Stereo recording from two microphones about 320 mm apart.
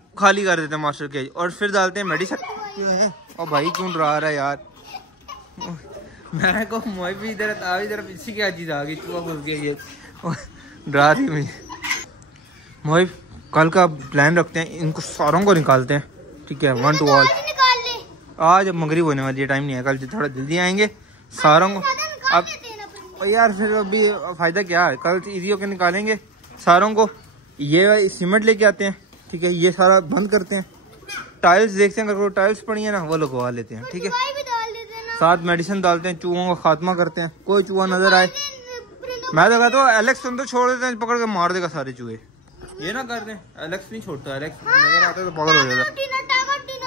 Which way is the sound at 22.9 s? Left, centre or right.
Centre.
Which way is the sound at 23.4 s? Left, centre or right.
Centre.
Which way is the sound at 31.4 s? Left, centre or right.
Centre.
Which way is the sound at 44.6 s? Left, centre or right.
Left.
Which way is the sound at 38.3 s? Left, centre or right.
Right.